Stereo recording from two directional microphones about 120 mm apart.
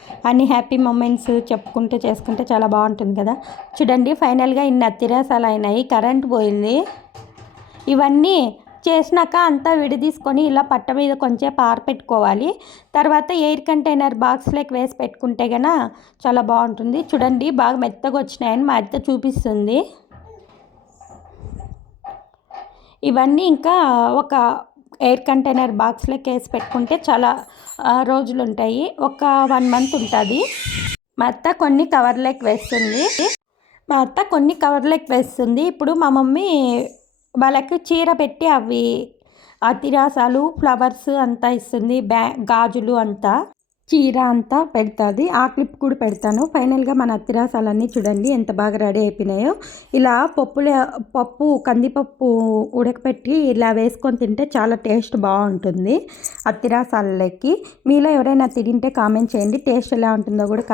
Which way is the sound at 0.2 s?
50° left (ahead or behind).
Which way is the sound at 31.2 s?
35° left (ahead or behind).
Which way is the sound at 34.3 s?
35° left (ahead or behind).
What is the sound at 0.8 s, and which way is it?
A woman's voice, 35° left (ahead or behind).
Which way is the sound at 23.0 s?
45° left (ahead or behind).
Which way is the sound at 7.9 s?
40° left (ahead or behind).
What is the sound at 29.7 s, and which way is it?
Speech, 20° left (ahead or behind).